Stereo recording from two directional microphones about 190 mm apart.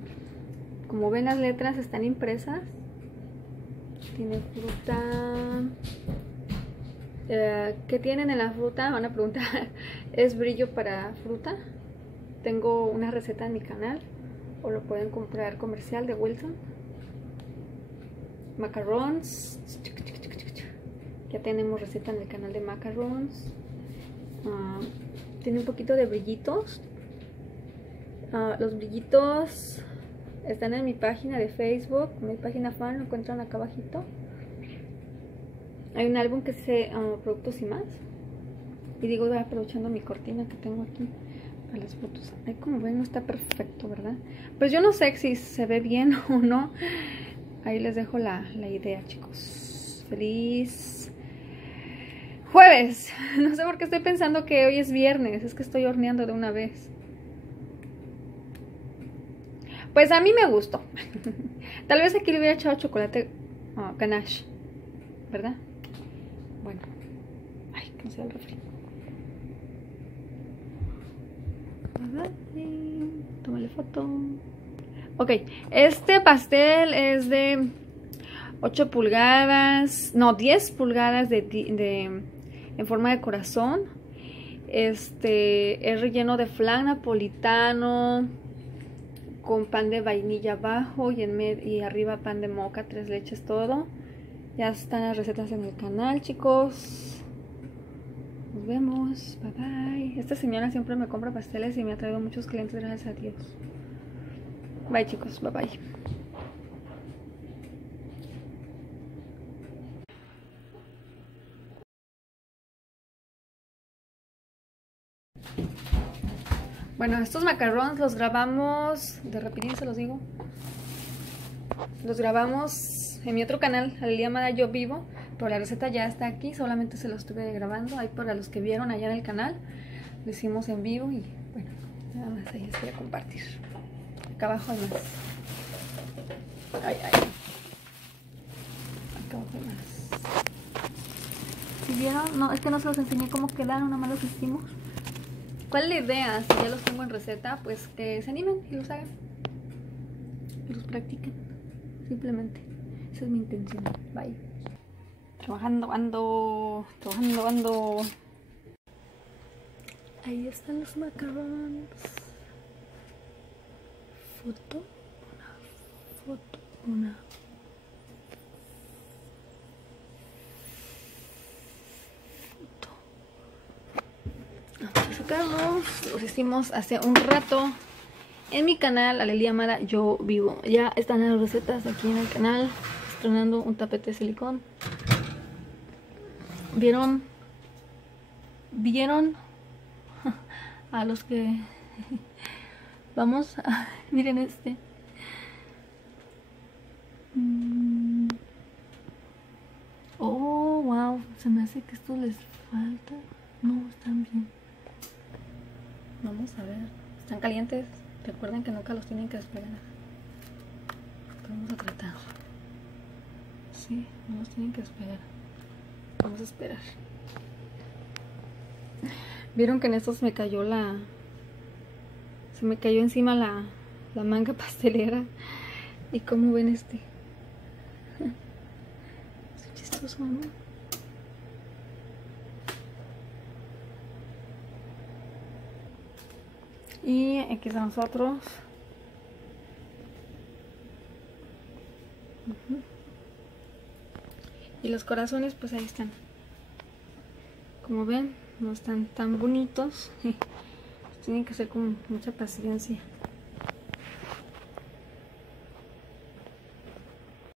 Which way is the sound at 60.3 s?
Centre (ahead or behind).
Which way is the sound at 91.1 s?
45° right (ahead or behind).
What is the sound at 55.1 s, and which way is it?
A woman's voice, 5° left (ahead or behind).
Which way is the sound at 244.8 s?
Centre (ahead or behind).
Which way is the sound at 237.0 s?
5° left (ahead or behind).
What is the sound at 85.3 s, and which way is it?
Speech, 35° right (ahead or behind).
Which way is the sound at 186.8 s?
5° left (ahead or behind).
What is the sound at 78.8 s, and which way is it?
A woman's voice, centre (ahead or behind).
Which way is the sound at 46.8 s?
45° right (ahead or behind).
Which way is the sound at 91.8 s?
Centre (ahead or behind).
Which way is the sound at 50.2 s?
45° right (ahead or behind).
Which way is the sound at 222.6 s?
5° left (ahead or behind).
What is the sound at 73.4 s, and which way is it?
A woman's voice, 5° right (ahead or behind).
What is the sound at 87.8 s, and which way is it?
A woman's voice, 5° right (ahead or behind).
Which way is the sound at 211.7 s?
5° left (ahead or behind).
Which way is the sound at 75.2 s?
Centre (ahead or behind).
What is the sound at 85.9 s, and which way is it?
A woman's voice, centre (ahead or behind).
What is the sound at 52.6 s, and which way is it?
A woman's voice, 45° right (ahead or behind).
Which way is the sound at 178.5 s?
10° left (ahead or behind).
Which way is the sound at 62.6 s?
5° left (ahead or behind).